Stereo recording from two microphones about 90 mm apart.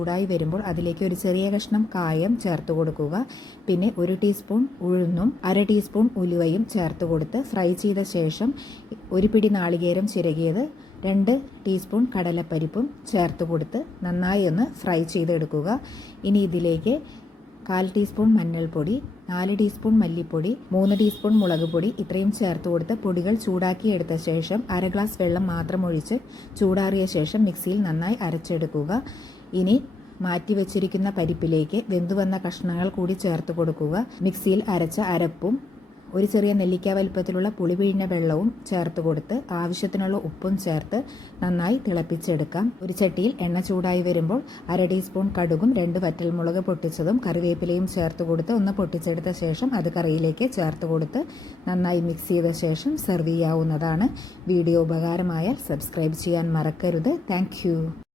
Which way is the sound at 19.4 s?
45° left (ahead or behind).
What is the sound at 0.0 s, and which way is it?
A woman's voice, 45° left (ahead or behind).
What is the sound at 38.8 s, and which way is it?
A woman's voice, 40° left (ahead or behind).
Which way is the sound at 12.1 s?
50° left (ahead or behind).